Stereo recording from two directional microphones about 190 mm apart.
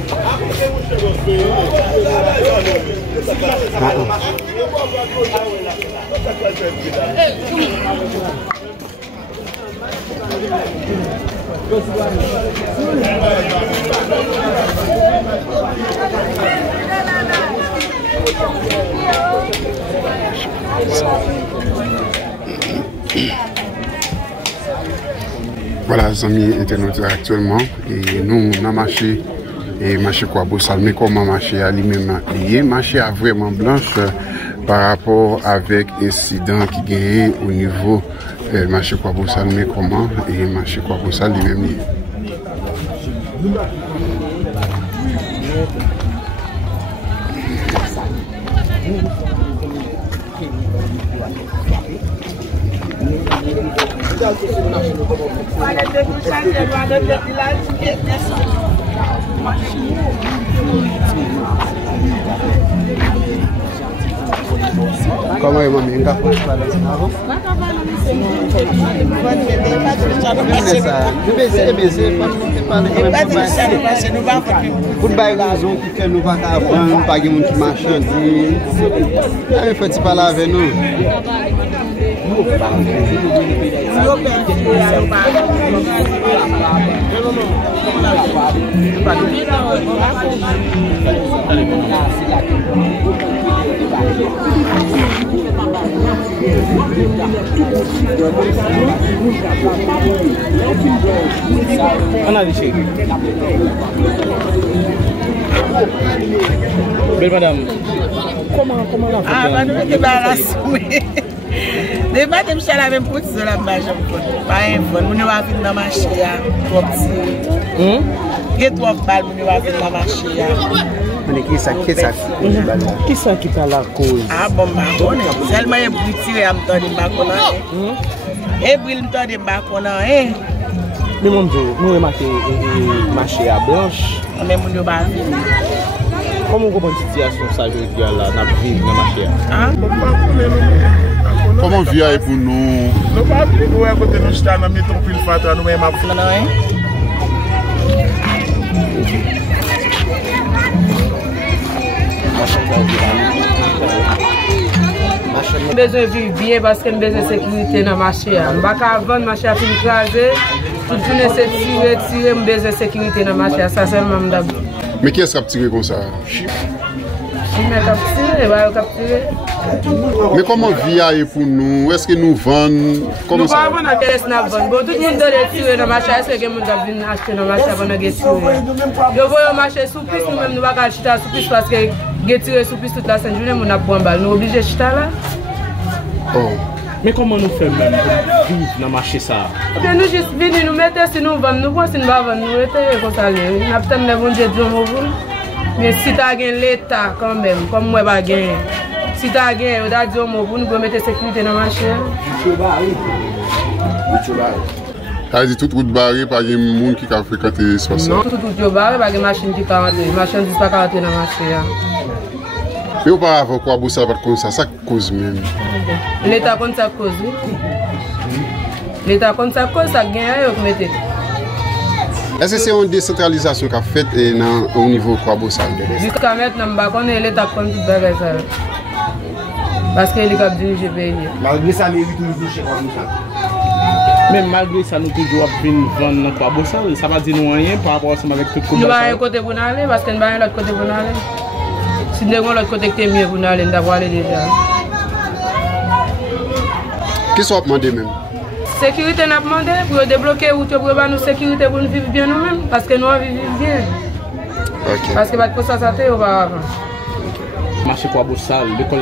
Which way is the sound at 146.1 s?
25° right (ahead or behind).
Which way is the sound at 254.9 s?
5° left (ahead or behind).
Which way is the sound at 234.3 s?
50° left (ahead or behind).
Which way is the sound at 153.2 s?
55° left (ahead or behind).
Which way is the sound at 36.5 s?
Centre (ahead or behind).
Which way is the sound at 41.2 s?
Centre (ahead or behind).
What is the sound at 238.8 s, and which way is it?
Speech, 5° left (ahead or behind).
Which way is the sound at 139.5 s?
Centre (ahead or behind).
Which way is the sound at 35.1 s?
10° right (ahead or behind).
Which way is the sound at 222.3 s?
Centre (ahead or behind).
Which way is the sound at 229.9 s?
10° left (ahead or behind).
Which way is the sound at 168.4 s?
10° left (ahead or behind).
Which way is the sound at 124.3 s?
Centre (ahead or behind).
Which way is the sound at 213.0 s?
Centre (ahead or behind).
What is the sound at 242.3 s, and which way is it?
Speech, 5° left (ahead or behind).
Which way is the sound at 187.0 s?
55° left (ahead or behind).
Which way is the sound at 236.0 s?
60° left (ahead or behind).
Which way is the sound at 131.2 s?
25° right (ahead or behind).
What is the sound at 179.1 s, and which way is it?
Speech, 5° left (ahead or behind).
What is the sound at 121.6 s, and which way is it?
Speech, 10° right (ahead or behind).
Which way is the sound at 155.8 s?
5° left (ahead or behind).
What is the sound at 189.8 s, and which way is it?
Speech, 10° left (ahead or behind).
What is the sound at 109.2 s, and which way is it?
Speech, 5° right (ahead or behind).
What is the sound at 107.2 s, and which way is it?
Speech, 40° right (ahead or behind).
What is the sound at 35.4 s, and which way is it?
Speech, 10° left (ahead or behind).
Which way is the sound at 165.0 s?
5° right (ahead or behind).